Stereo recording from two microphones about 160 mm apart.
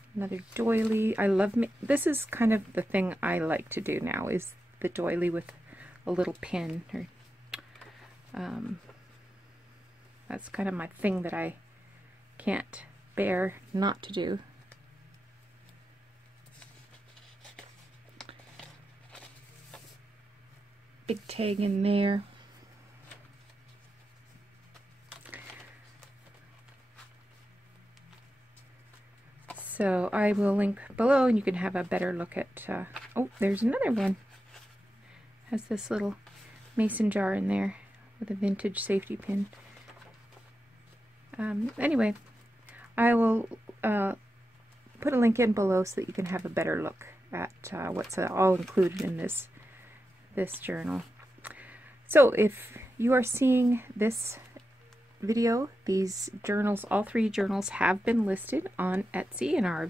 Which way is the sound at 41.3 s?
10° right (ahead or behind).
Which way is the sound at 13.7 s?
30° right (ahead or behind).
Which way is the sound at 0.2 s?
10° right (ahead or behind).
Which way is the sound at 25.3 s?
10° right (ahead or behind).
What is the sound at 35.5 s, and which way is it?
Speech, 5° right (ahead or behind).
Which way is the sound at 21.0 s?
40° right (ahead or behind).